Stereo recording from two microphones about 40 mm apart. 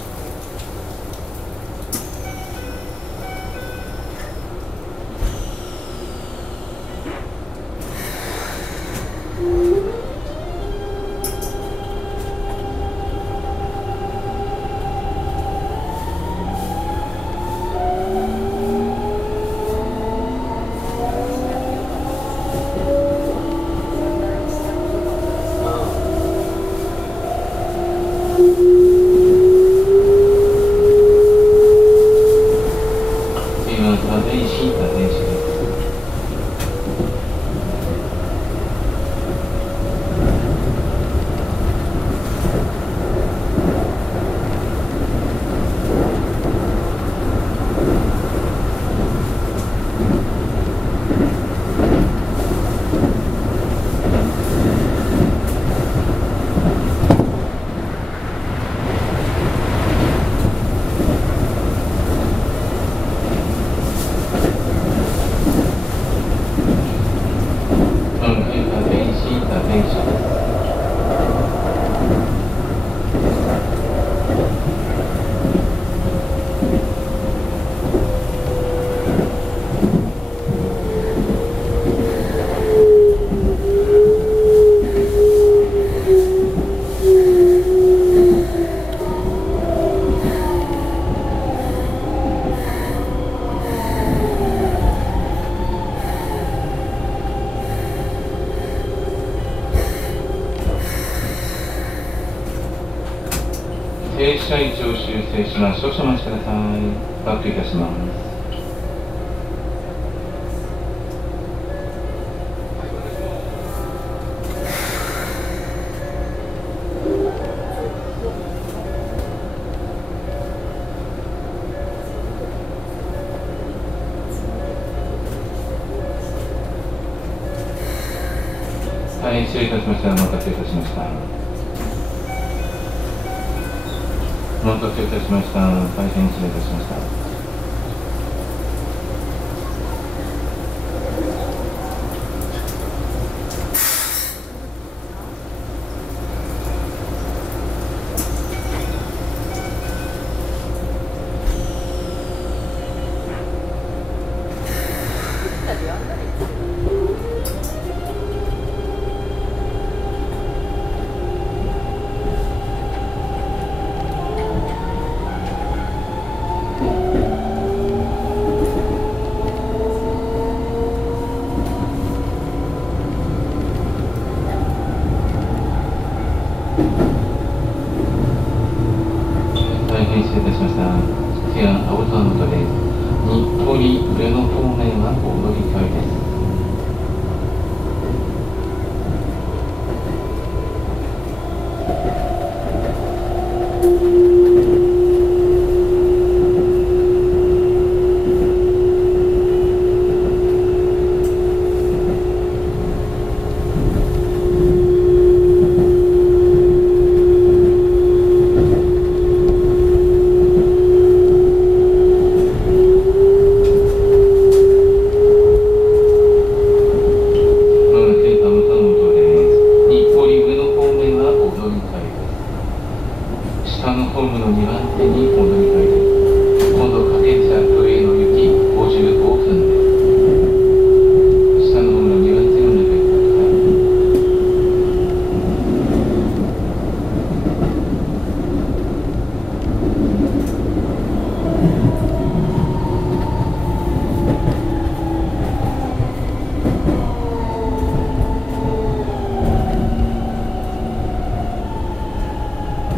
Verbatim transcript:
停車位置を修正します。少々お待ちください。バックいたします。はい、失礼いたしました。お待たせいたしました。お待たせいたしました。大変失礼いたしました。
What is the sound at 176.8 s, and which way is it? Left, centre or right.
Train, centre.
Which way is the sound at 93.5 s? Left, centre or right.
Centre.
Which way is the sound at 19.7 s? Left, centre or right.
Centre.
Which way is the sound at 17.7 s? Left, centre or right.
Centre.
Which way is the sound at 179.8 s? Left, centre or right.
Centre.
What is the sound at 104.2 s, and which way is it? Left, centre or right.
A man's voice, centre.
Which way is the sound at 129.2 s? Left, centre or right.
Centre.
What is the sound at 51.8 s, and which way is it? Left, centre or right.
Train, centre.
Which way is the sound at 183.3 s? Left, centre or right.
Centre.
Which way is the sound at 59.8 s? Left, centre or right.
Centre.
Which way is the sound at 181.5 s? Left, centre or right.
Centre.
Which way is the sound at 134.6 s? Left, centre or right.
Centre.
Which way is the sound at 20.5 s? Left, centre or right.
Centre.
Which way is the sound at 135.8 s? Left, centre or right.
Centre.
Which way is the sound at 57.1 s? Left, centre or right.
Centre.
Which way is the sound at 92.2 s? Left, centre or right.
Centre.